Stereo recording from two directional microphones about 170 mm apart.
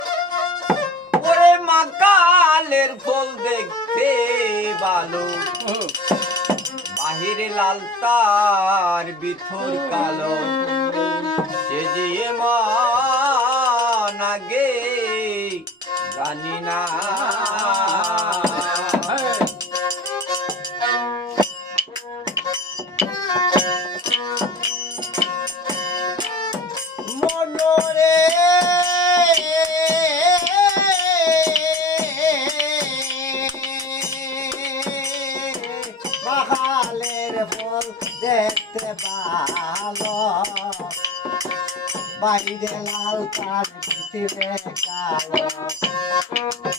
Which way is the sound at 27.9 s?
15° left (ahead or behind).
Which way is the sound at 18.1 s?
25° right (ahead or behind).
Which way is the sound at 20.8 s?
25° left (ahead or behind).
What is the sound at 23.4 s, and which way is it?
Music, 25° left (ahead or behind).